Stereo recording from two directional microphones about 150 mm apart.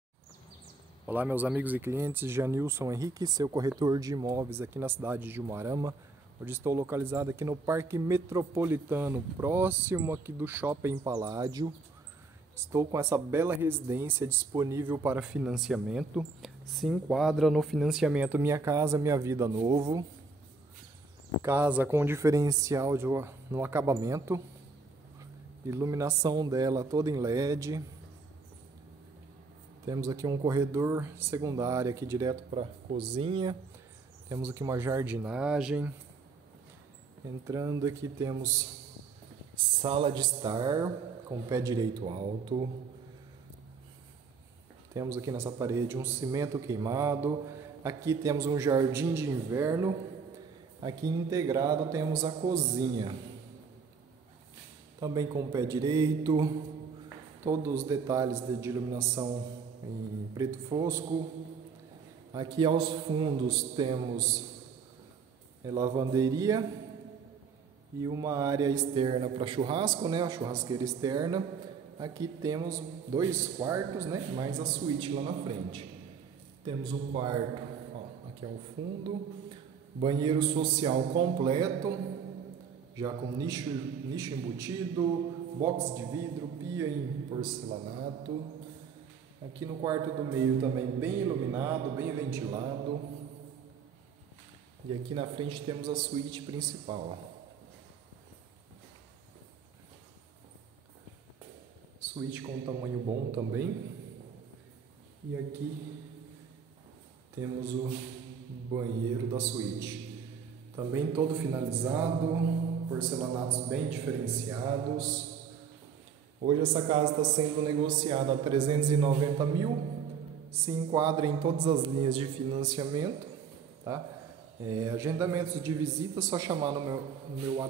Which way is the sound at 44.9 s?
20° right (ahead or behind).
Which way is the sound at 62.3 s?
30° right (ahead or behind).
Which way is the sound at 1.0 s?
10° right (ahead or behind).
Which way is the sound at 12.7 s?
15° right (ahead or behind).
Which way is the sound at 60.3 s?
25° right (ahead or behind).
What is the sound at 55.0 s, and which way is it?
Speech, 25° right (ahead or behind).